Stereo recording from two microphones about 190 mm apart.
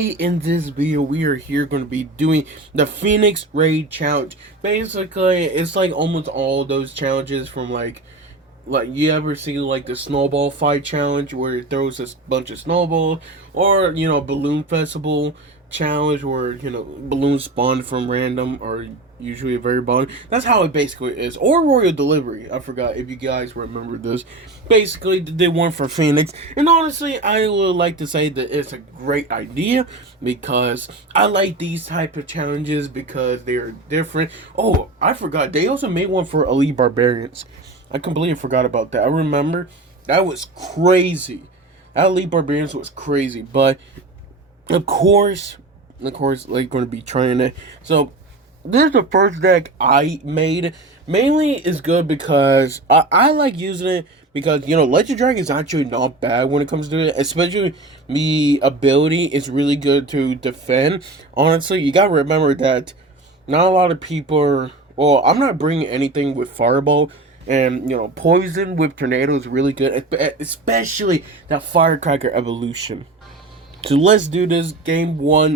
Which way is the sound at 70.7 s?
45° right (ahead or behind).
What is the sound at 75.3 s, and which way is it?
Speech, 80° right.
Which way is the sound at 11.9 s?
75° right (ahead or behind).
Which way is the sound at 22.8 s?
65° right (ahead or behind).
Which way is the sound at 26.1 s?
30° right (ahead or behind).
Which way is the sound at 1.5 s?
85° right.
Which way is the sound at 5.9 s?
70° right (ahead or behind).